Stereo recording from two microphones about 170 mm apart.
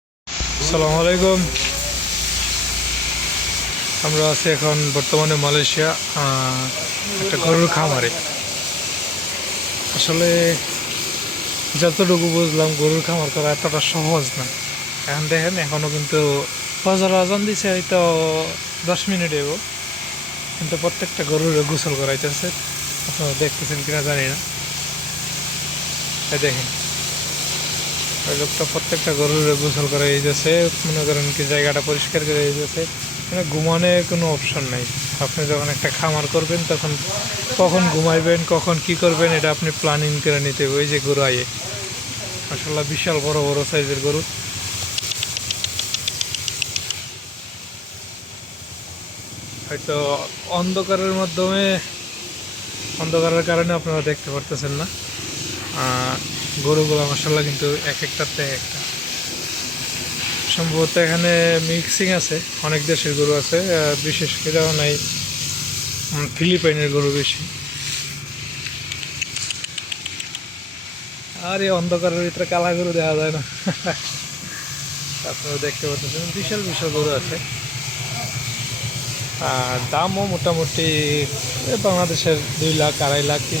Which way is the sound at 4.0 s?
5° left (ahead or behind).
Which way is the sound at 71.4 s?
5° right (ahead or behind).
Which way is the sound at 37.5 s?
10° left (ahead or behind).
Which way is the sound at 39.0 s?
5° right (ahead or behind).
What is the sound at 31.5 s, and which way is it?
Speech, 5° right (ahead or behind).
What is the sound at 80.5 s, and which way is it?
Speech, 10° right (ahead or behind).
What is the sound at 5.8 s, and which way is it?
Speech, 10° left (ahead or behind).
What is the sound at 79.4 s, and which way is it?
Speech, centre (ahead or behind).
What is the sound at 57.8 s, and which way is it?
Speech, centre (ahead or behind).